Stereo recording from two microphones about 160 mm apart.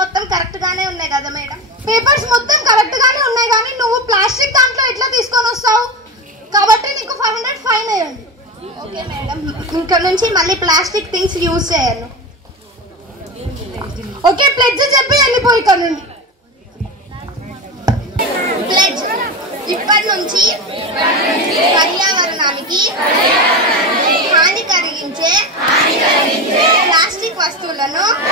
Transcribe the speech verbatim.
మొత్తం కరెక్ట్ గానే ఉన్నాయి కదా మేడం? పేపర్స్ మొత్తం కరెక్ట్ గానే ఉన్నాయి కానీ నువ్వు ప్లాస్టిక్ దాంట్లో ఎట్లా తీసుకొని వస్తావు కాబట్టి నీకు ఫైవ్ హండ్రెడ్ ఫైన్ అయ్యింది. ఓకే మేడం, ఇక్కడ నుంచి మళ్ళీ ప్లాస్టిక్ థింగ్స్ యూజ్ చేయను. ఓకే, ప్లెడ్జ్ చెప్పి వెళ్ళిపోయి ఇక్కడ నుండి. ప్లెడ్జ్ ఇప్పటి నుంచి పర్యావరణానికి హాని కలిగించే ప్లాస్టిక్ వస్తువులను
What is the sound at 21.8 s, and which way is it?
A child's voice, 25° right (ahead or behind).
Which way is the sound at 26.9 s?
25° right (ahead or behind).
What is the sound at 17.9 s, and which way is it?
Basketball bounce, 25° right (ahead or behind).